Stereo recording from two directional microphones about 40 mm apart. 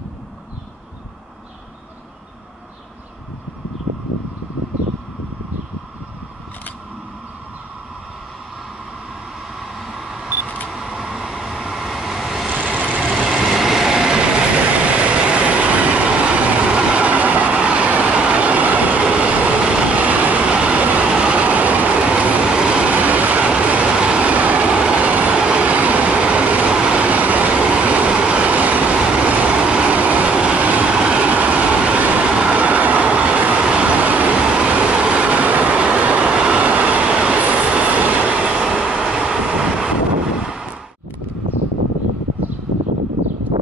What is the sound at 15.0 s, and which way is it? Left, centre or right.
Train, right.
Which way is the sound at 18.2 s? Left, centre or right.
Right.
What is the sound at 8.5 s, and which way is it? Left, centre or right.
Vehicle, centre.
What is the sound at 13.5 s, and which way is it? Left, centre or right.
Vehicle, centre.